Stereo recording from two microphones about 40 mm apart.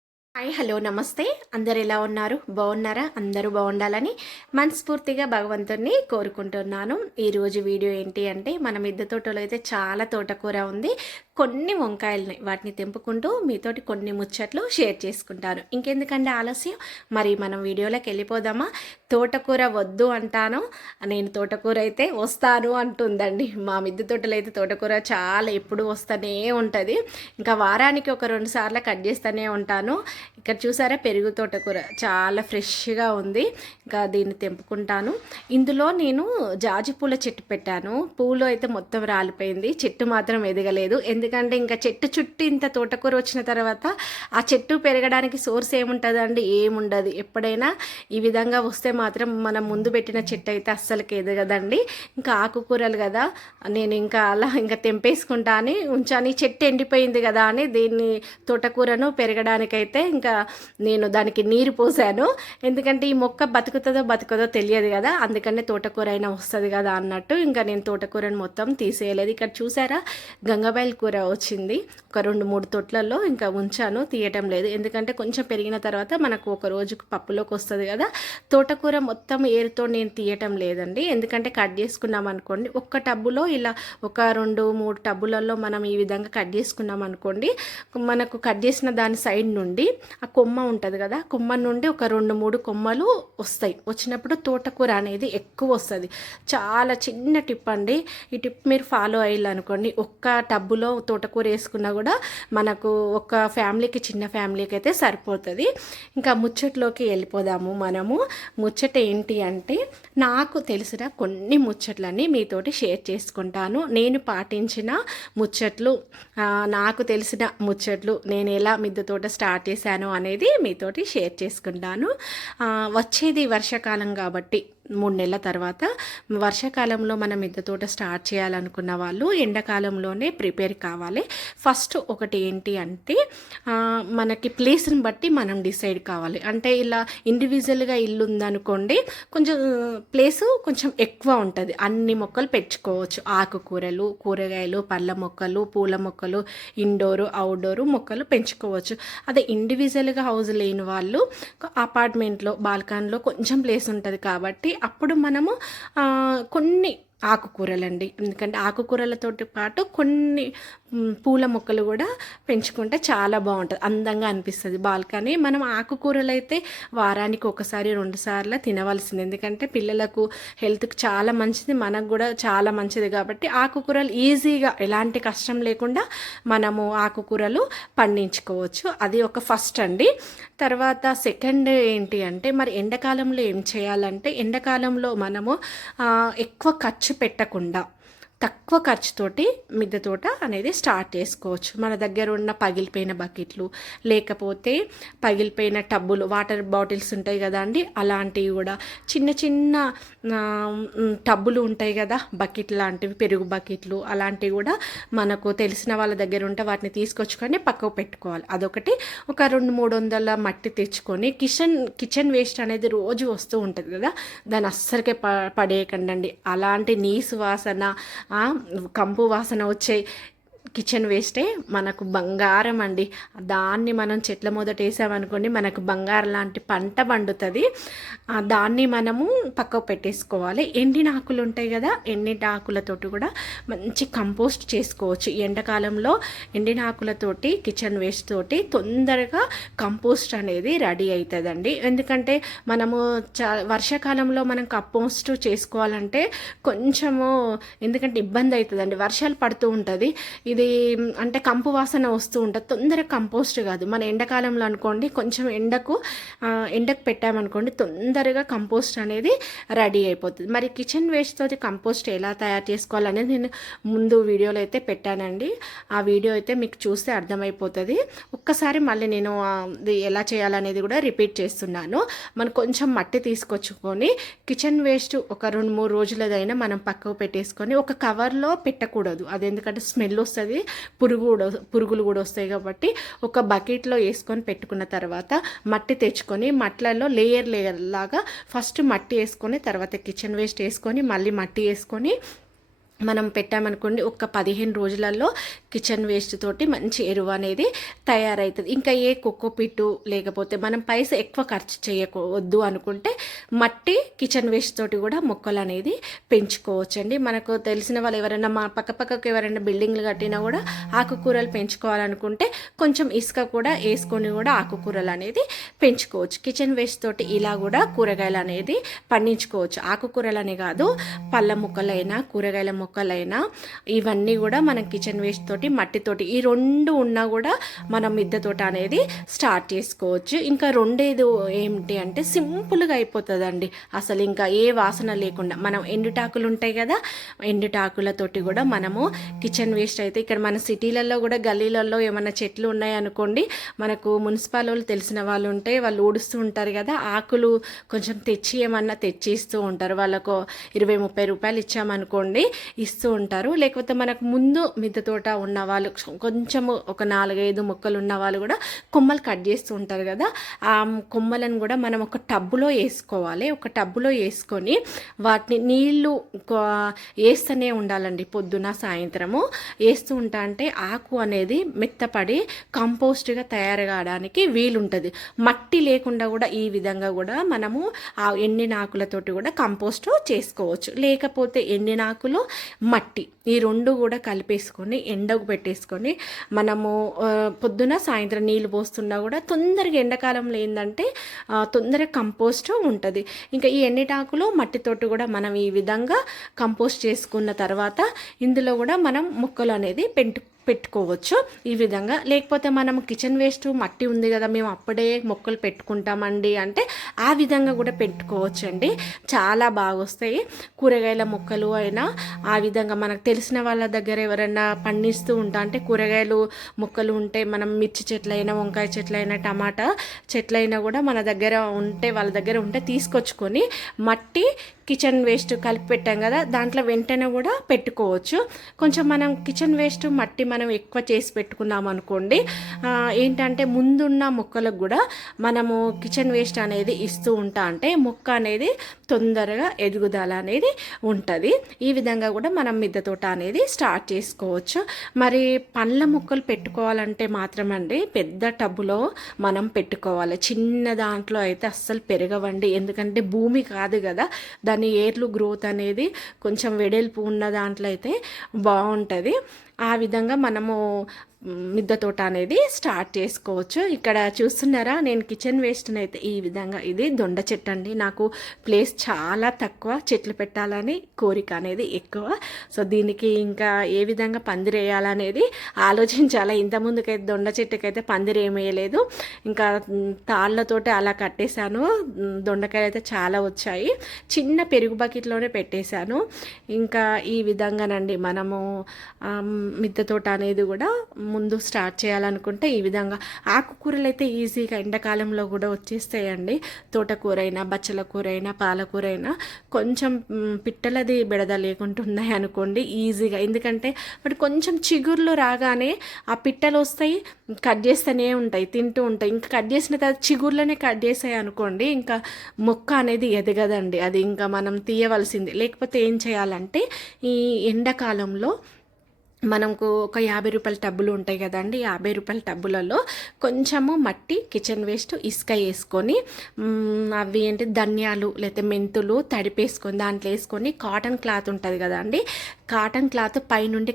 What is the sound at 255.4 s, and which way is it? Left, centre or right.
A woman's voice, centre.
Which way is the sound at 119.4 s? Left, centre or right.
Centre.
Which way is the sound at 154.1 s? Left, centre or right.
Centre.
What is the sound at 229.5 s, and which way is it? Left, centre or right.
A woman's voice, centre.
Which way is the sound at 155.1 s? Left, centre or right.
Left.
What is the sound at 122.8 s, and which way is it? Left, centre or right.
A woman's voice, left.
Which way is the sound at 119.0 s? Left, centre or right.
Left.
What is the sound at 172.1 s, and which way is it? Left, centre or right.
A woman's voice, left.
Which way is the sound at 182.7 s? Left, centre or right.
Centre.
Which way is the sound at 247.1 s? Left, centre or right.
Left.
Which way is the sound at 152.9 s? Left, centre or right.
Left.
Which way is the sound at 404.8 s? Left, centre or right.
Centre.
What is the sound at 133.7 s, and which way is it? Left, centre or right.
A woman's voice, left.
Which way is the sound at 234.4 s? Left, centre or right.
Centre.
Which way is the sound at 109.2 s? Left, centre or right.
Right.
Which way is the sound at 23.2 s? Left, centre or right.
Centre.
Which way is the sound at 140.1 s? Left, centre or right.
Centre.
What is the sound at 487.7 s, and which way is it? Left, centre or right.
Speech, centre.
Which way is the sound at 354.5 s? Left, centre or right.
Left.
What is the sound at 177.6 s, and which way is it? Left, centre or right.
Speech, left.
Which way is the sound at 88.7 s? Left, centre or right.
Left.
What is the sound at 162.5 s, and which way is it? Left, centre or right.
Speech, centre.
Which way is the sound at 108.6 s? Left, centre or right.
Left.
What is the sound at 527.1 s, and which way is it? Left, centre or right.
A woman's voice, centre.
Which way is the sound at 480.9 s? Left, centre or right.
Centre.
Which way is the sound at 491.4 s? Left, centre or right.
Left.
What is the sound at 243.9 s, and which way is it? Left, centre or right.
A woman's voice, centre.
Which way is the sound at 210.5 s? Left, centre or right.
Centre.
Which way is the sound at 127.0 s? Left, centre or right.
Left.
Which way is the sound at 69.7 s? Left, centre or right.
Centre.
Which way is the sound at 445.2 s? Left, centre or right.
Centre.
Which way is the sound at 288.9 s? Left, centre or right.
Centre.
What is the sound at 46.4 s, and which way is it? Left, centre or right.
A woman's voice, left.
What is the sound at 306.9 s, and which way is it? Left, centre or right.
A woman's voice, centre.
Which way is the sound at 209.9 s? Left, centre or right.
Left.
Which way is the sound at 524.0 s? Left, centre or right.
Centre.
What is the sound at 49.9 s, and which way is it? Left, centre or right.
A woman's voice, centre.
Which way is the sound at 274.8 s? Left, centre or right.
Centre.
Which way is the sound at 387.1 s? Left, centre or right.
Centre.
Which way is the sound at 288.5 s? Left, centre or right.
Left.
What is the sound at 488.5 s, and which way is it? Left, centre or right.
Speech, left.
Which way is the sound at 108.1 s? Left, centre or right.
Centre.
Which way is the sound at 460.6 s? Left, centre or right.
Left.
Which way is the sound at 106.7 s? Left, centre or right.
Centre.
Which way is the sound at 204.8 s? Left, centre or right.
Left.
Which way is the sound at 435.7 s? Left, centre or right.
Centre.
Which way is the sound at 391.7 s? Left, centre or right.
Left.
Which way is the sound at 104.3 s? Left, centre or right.
Left.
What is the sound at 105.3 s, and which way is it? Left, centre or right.
Speech, left.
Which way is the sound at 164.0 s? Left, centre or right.
Centre.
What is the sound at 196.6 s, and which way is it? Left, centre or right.
A woman's voice, centre.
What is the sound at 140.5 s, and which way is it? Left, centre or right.
Speech, centre.